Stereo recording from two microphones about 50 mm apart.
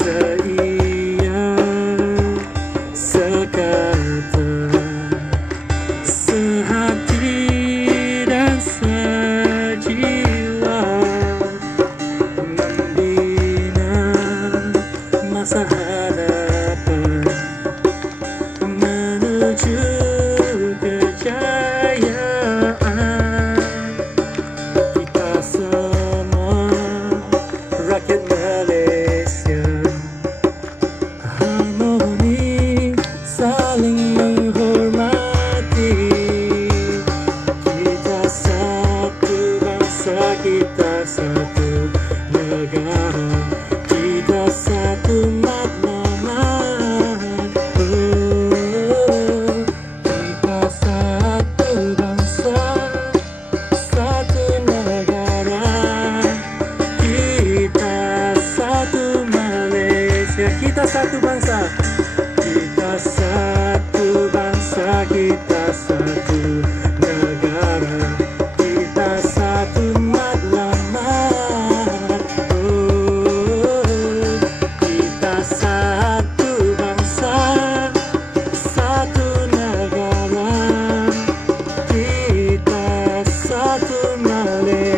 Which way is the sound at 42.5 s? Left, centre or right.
Right.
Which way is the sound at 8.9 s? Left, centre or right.
Right.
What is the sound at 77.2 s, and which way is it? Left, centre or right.
Music, right.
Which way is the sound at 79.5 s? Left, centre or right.
Right.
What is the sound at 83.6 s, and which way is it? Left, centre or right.
Music, right.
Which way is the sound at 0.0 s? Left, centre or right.
Right.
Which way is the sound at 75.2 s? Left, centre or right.
Centre.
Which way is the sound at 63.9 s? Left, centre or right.
Right.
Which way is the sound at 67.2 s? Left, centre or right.
Right.